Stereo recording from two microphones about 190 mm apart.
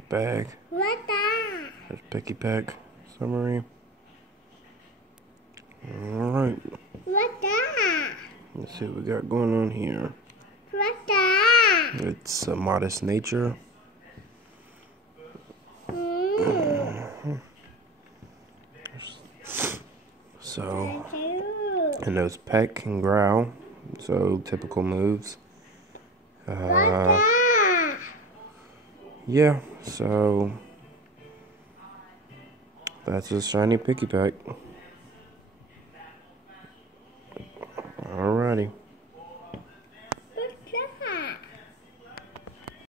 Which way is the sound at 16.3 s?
10° right (ahead or behind).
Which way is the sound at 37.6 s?
15° right (ahead or behind).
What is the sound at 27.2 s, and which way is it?
Baby cry, 45° left (ahead or behind).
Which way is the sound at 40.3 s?
55° left (ahead or behind).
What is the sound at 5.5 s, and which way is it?
Speech, 15° right (ahead or behind).